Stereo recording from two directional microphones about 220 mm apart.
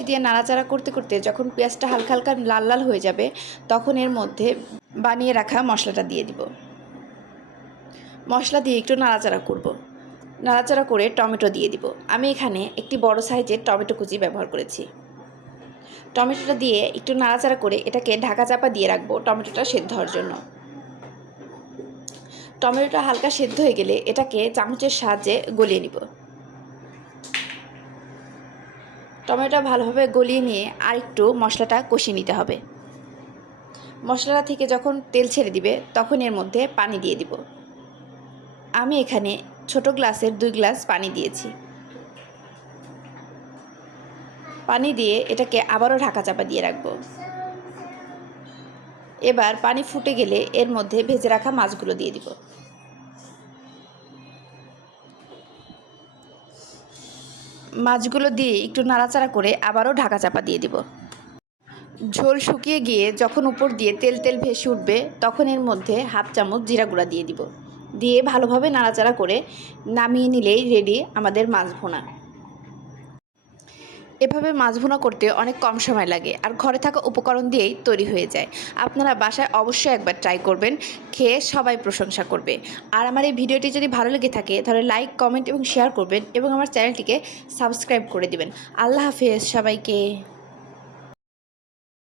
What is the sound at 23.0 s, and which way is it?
A woman's voice, 30° right (ahead or behind).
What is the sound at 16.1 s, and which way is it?
A woman's voice, 30° right (ahead or behind).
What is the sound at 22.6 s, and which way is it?
A woman's voice, 30° right (ahead or behind).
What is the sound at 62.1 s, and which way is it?
A woman's voice, 45° right (ahead or behind).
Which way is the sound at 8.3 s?
35° right (ahead or behind).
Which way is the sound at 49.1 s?
30° right (ahead or behind).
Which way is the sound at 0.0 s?
35° right (ahead or behind).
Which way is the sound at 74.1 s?
40° right (ahead or behind).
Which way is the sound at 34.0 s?
25° right (ahead or behind).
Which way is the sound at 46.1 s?
30° right (ahead or behind).